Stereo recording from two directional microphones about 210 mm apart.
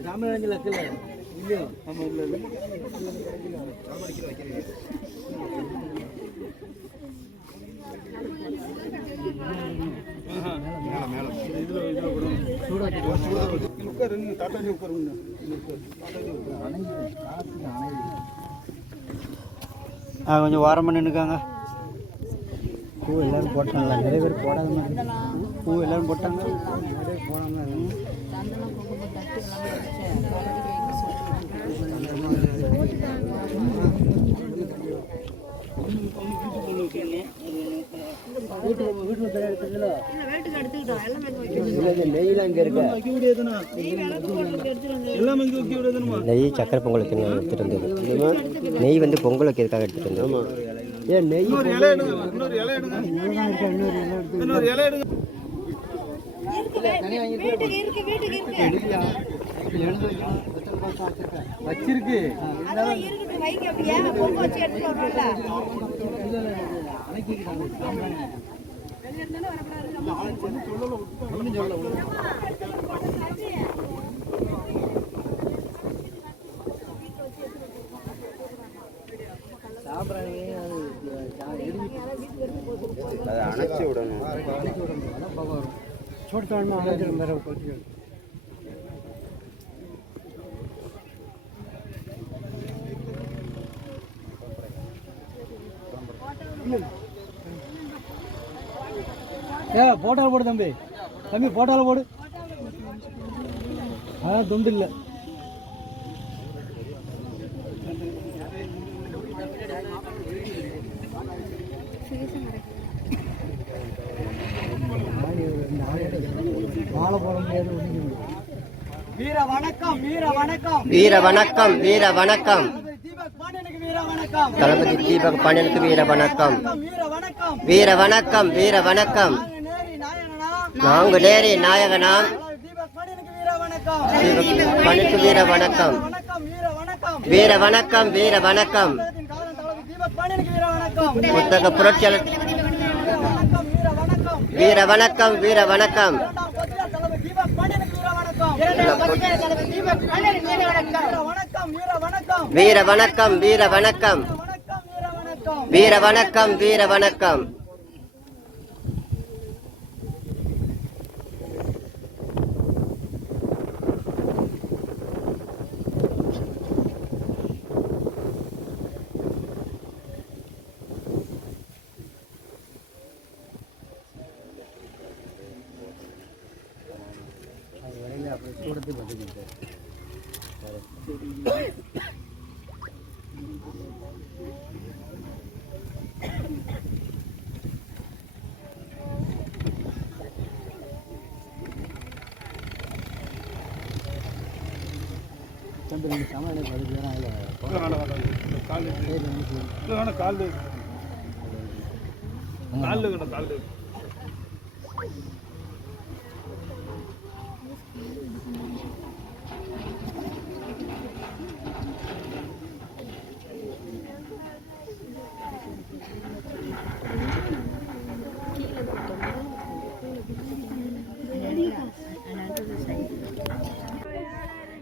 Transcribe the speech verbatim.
சாமான்கள் வைக்கல இல்லையோ நம்ம இல்லை கொஞ்சம் வாரம் நின்றுக்காங்க. பூ எல்லோரும் போட்டாங்களா? நிறைய பேர் போடாத மாதிரி பூ எல்லோரும் போட்டாங்க. நிறைய போடாங்க. நெய் சக்கரை பொங்கல் வைக்கணும் எடுத்துட்டு வந்தது. நெய் வந்து பொங்கல் வைக்கிறதுக்காக எடுத்துட்டு வந்தோம். ஏன் நெய் வச்சிருக்கு அணைச்சி விடணும். छोड़ता मेरा ஏ போட்டால் போடு தம்பி தம்பி போட்டால் போடு. அதான் துண்டு இல்லை. மாலை போட முடியாது. வீர வணக்கம் வீர வணக்கம் வீர வணக்கம் வீர வணக்கம். தளபதி தீபக் பாண்டியனுக்கு வீர வணக்கம் வீர வணக்கம் வீர வணக்கம். நாங்க நேரி நாயகனா தீபக் பாண்டியனுக்கு வீர வணக்கம் வீர வணக்கம் வீர வணக்கம். புத்தக புரட்சியாளர் வீர வணக்கம் வீர வணக்கம். வீர வணக்கம் வீர வணக்கம் வீர வணக்கம் வீர வணக்கம்.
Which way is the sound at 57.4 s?
30° left (ahead or behind).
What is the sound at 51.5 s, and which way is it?
Speech, 5° right (ahead or behind).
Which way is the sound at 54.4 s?
10° right (ahead or behind).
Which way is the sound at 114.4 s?
45° left (ahead or behind).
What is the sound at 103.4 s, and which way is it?
Vehicle, 30° left (ahead or behind).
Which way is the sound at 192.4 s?
5° left (ahead or behind).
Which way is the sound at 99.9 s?
40° right (ahead or behind).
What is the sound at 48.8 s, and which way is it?
Speech, centre (ahead or behind).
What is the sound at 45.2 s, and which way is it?
Speech, 5° right (ahead or behind).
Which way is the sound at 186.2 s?
50° left (ahead or behind).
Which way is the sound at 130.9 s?
Centre (ahead or behind).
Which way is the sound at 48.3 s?
25° left (ahead or behind).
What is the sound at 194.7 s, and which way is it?
Vehicle, centre (ahead or behind).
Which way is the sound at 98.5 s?
25° left (ahead or behind).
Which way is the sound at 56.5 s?
30° left (ahead or behind).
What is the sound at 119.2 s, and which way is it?
A man's voice, centre (ahead or behind).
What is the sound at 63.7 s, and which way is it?
Speech, 40° left (ahead or behind).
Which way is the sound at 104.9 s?
30° left (ahead or behind).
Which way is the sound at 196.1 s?
5° left (ahead or behind).